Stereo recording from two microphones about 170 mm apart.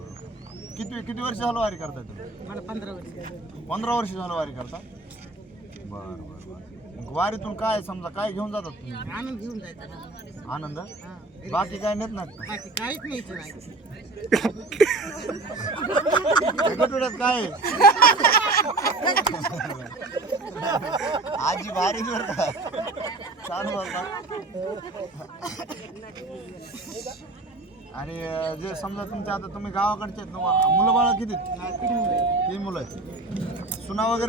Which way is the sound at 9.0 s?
10° right (ahead or behind).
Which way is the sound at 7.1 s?
10° left (ahead or behind).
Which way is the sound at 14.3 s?
Centre (ahead or behind).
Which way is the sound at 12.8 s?
10° right (ahead or behind).